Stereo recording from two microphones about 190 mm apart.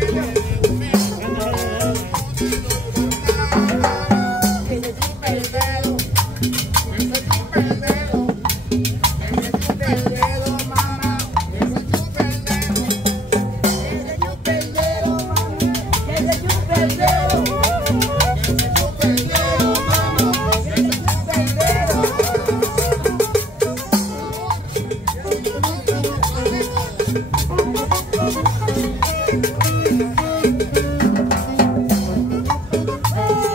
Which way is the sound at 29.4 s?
50° left (ahead or behind).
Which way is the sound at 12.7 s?
25° right (ahead or behind).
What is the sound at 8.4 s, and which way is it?
Music, 30° right (ahead or behind).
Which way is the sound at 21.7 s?
5° left (ahead or behind).